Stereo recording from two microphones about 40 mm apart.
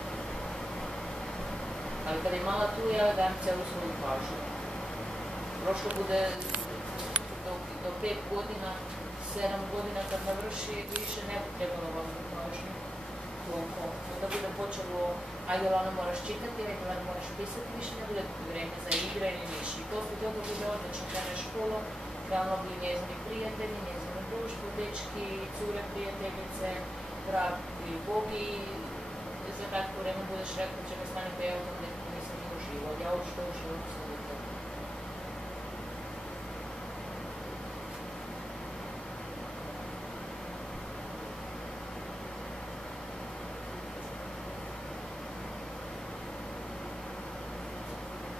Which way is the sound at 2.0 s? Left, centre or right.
Centre.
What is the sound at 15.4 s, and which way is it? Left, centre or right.
Speech, centre.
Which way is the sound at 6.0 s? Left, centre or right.
Centre.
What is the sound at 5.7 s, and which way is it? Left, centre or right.
Speech, centre.